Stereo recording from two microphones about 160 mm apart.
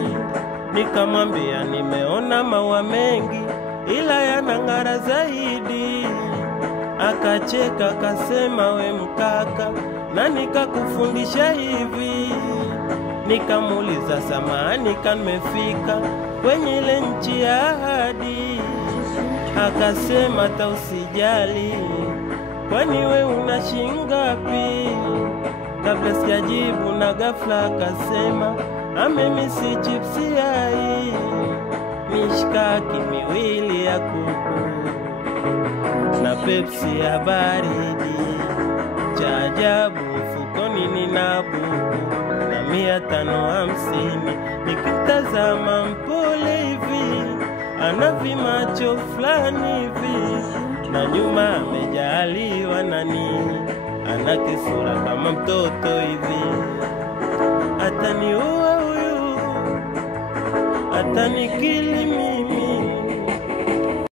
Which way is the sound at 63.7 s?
40° right (ahead or behind).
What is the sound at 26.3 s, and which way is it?
Music, 20° left (ahead or behind).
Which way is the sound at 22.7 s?
15° left (ahead or behind).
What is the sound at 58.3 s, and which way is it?
Music, 20° left (ahead or behind).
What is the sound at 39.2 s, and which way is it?
Music, 20° left (ahead or behind).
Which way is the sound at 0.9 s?
10° left (ahead or behind).